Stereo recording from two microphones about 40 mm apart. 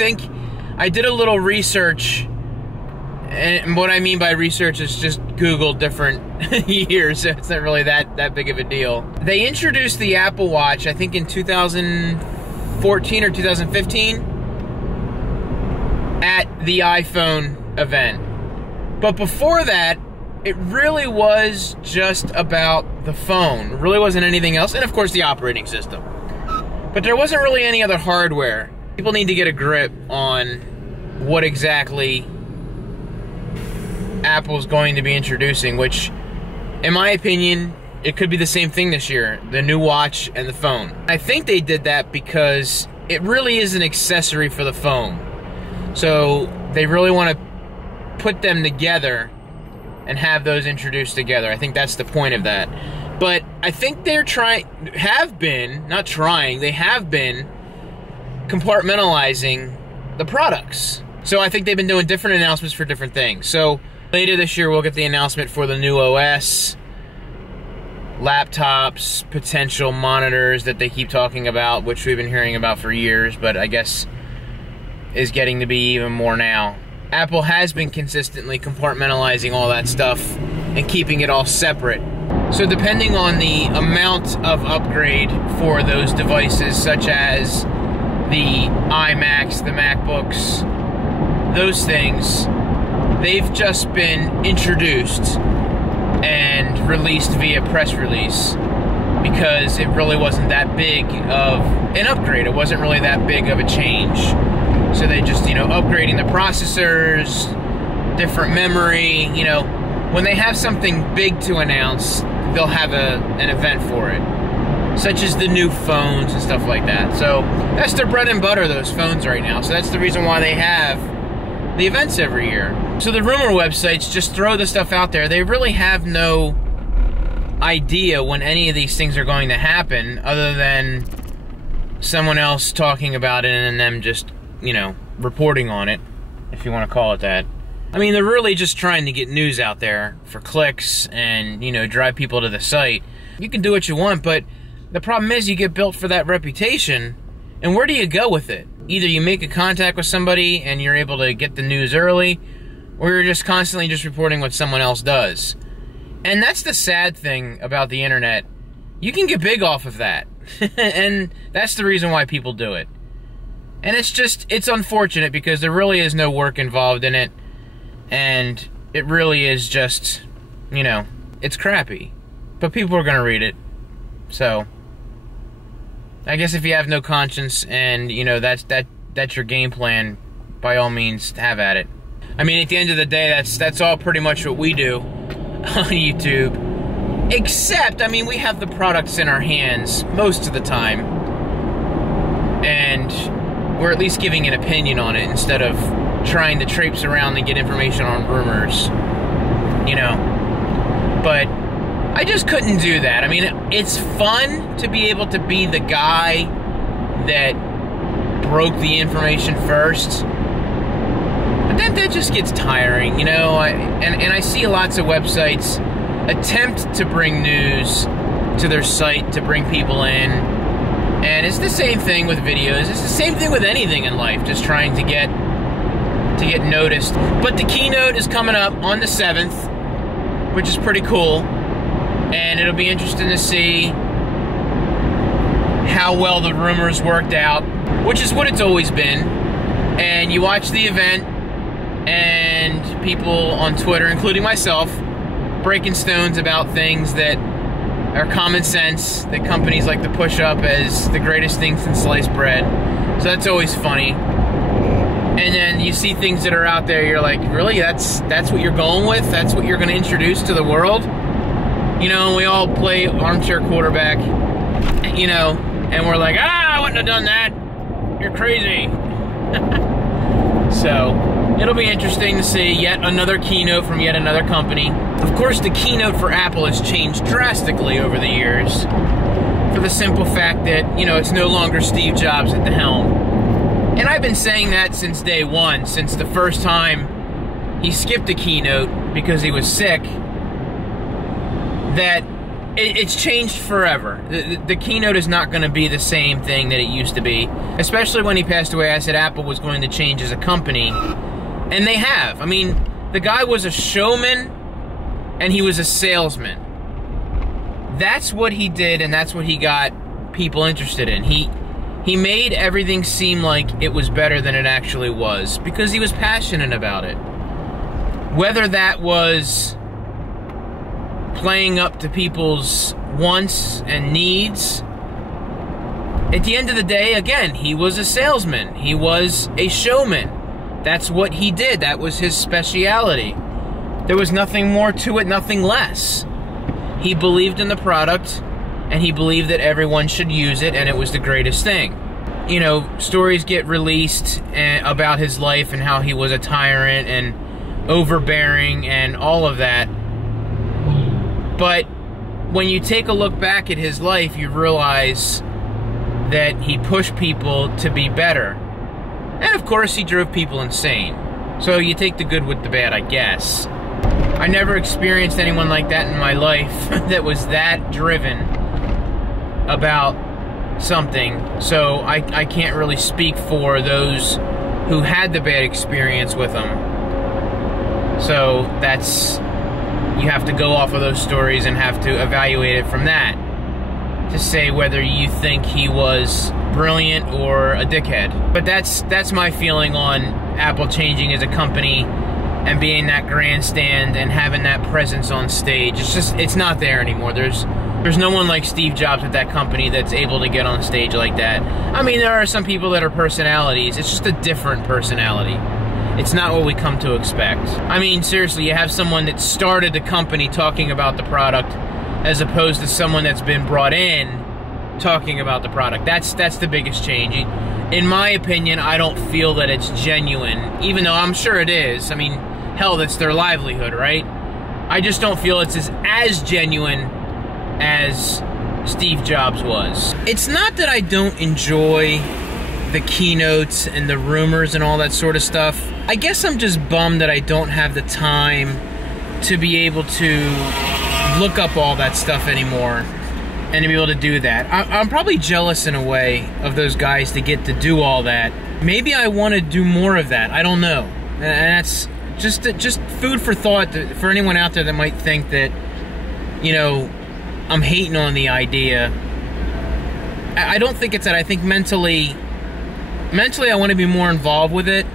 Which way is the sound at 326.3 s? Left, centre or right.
Right.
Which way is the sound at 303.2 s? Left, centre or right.
Right.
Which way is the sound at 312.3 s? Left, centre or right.
Right.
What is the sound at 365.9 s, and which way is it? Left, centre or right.
Speech, right.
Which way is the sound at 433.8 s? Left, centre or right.
Centre.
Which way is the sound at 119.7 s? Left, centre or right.
Centre.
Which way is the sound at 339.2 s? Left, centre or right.
Right.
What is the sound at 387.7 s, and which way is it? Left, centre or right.
Speech, right.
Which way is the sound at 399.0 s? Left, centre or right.
Right.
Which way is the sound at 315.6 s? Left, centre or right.
Right.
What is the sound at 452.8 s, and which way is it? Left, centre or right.
A man's voice, centre.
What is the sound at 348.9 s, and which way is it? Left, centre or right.
Speech, right.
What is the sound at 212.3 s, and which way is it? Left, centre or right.
Speech, centre.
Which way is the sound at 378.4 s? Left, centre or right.
Right.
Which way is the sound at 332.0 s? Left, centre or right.
Centre.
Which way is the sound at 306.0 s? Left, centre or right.
Centre.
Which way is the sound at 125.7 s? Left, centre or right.
Centre.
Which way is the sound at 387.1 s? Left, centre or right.
Centre.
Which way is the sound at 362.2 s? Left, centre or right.
Centre.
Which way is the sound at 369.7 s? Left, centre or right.
Centre.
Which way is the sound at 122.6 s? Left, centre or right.
Right.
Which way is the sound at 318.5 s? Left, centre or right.
Right.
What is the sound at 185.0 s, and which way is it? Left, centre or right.
Vehicle, right.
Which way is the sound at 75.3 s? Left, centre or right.
Centre.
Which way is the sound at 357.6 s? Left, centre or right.
Centre.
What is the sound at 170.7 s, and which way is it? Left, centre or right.
Speech, centre.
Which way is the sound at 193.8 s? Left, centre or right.
Centre.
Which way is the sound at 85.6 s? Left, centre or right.
Centre.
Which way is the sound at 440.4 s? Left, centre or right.
Right.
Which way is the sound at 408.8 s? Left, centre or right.
Right.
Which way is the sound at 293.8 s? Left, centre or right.
Centre.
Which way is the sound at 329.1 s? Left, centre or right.
Right.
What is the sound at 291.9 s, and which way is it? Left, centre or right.
Speech, right.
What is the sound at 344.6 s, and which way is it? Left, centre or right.
Speech, right.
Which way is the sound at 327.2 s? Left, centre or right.
Centre.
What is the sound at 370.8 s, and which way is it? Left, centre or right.
Speech, right.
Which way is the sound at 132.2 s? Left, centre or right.
Centre.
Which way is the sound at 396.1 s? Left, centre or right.
Right.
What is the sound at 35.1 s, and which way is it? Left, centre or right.
Speech, centre.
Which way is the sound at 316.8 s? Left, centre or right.
Centre.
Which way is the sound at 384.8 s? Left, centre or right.
Centre.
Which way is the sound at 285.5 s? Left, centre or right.
Centre.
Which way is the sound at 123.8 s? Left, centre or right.
Right.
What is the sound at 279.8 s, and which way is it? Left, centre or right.
Speech, right.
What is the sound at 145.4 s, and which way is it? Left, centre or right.
Speech, centre.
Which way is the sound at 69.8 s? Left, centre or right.
Centre.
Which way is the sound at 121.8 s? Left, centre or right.
Centre.